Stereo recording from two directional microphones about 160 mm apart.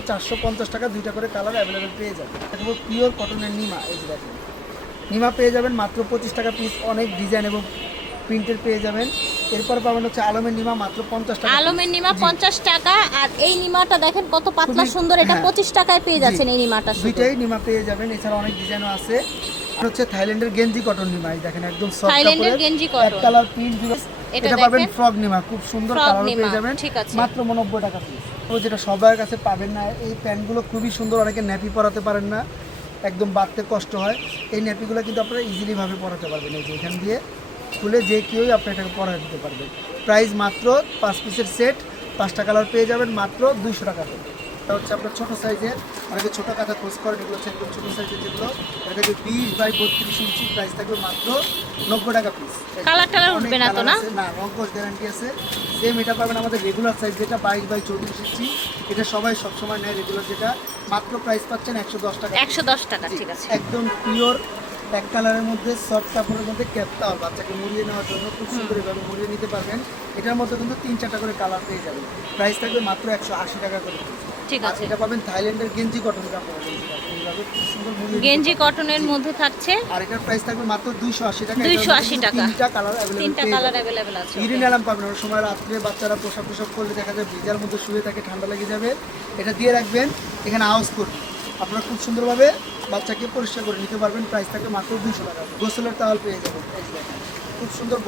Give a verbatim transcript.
চারশো পঞ্চাশ টাকা দুইটা করে কালার অ্যাভেলেবেল পেয়ে যাবেন। দেখো পিওর কটনের নিমা, এই যে দেখেন নিমা পেয়ে যাবেন মাত্র পঁচিশ টাকা পিস। অনেক ডিজাইন এবং প্রিন্টের পেয়ে যাবেন। এরপর পাবেন হচ্ছে আলমের নিমা মাত্র পঞ্চাশ টাকা। আলমের নিমা পঞ্চাশ টাকা। আর এই নিমাটা দেখেন কত পাতলা সুন্দর, এটা পঁচিশ টাকায় পেয়ে যাচ্ছেন এই নিমাটা। দুইটাই নিমা পেয়ে যাবেন। এছাড়া অনেক ডিজাইনও আছে। হচ্ছে থাইল্যান্ডের গেঞ্জি কটন নিমা, এই দেখেন একদম সফট থাইল্যান্ডের গেঞ্জি কটন, এক কালার প্রিন্ট। এটা পাবেন ফ্রক নিমা, খুব সুন্দর কালার পেয়ে যাবেন মাত্র নব্বই টাকা পিস। তো যেটা সবার কাছে পাবেন না, এই প্যান্টগুলো খুবই সুন্দর। অনেকে ন্যাপি পরাতে পারেন না, একদম বাঁধতে কষ্ট হয়, এই ন্যাপিগুলো কিন্তু আপনারা ইজিলি ভাবে পরাতে পারবেন। এই যে এখান দিয়ে খুলে যে কেউই আপনি এটাকে পরা দিতে পারবেন। প্রাইস মাত্র পাঁচ পিসের সেট, পাঁচটা কালার পেয়ে যাবেন মাত্র দুইশো টাকা করে। এটা হচ্ছে আপনার ছোটো সাইজের, অনেকে ছোটো কাঁথা খোঁজ করেন, এগুলো হচ্ছে একদম ছোটো সাইজের যেগুলো, এটা থেকে বিশ বাই বত্রিশ ইঞ্চি, প্রাইস থাকবে মাত্র নব্বই টাকা পিস। কালার টালার উঠবে না তো? না না, রংকশ গ্যারান্টি আছে। সেম এটা পাবেন আমাদের রেগুলার সাইজ যেটা বাইশ বাই চৌত্রিশ ইঞ্চি, এটা সবাই সবসময় নেয় রেগুলার, যেটা মাত্র প্রাইস পাচ্ছেন একশো দশ টাকা। একশো দশ টাকা, ঠিক আছে। একদম পিওর এক কালারের মধ্যে সফট কাপড়ের মধ্যে ক্যাপটাল, বাচ্চাকে মুড়িয়ে নেওয়ার জন্য খুব সুন্দর এভাবে মুড়িয়ে নিতে পারবেন। এটার মধ্যে কিন্তু তিন চারটা করে কালার পেয়ে যাবেন। প্রাইস থাকবে মাত্র একশো আশি টাকা করে। ঠিক আছে। এটা পাবেন থাইল্যান্ডের গেঞ্জি কটন কাপড়, এইভাবে খুব সুন্দর মুড়িয়ে গেঞ্জি কটনের মধ্যে থাকছে। আর এটার প্রাইস থাকবে মাত্র দুইশো আশি টাকা। দুইশো আশি টাকা। তিনটা কালার अवेलेबल, তিনটা কালার अवेलेबल আছে। গ্রিন অ্যালাম পাবেন। ওই সময় রাতে বাচ্চারা পোশাক পোশাক করলে দেখা যায় ভিজার মধ্যে শুয়ে থাকে, ঠান্ডা লেগে যাবে, এটা দিয়ে রাখবেন, এখানে আওয়াজ করবে, আপনারা খুব সুন্দরভাবে বাচ্চাকে পরিষ্কার করে নিতে পারবেন। প্রাইস থাকবে মাত্র দুইশো টাকা। গোসলের টাওয়াল পেয়ে যাবেন, এই দেখেন খুব সুন্দর।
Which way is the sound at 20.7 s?
10° left (ahead or behind).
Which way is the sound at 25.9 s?
Centre (ahead or behind).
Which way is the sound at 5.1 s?
10° left (ahead or behind).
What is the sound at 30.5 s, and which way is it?
Speech, 5° left (ahead or behind).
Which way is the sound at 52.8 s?
Centre (ahead or behind).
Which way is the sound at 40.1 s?
Centre (ahead or behind).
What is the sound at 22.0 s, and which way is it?
Speech, centre (ahead or behind).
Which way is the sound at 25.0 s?
10° left (ahead or behind).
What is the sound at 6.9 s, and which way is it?
Speech, 10° left (ahead or behind).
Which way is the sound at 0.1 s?
10° left (ahead or behind).